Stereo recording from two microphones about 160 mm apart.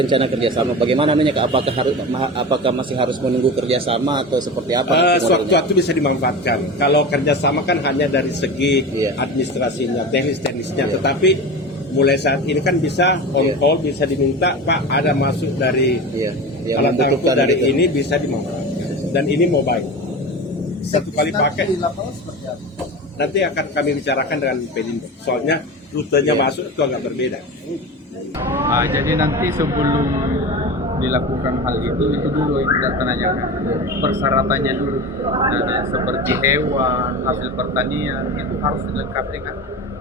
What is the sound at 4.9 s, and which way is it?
A man's voice, 90° left.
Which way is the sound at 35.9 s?
30° right (ahead or behind).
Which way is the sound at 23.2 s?
90° left.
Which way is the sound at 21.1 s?
90° left.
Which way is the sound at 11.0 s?
90° left.